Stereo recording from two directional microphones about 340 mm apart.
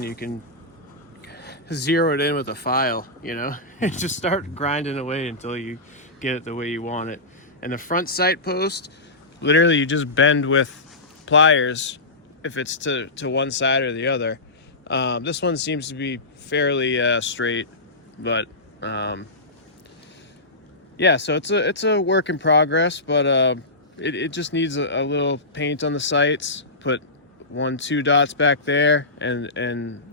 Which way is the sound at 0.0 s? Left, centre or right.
Left.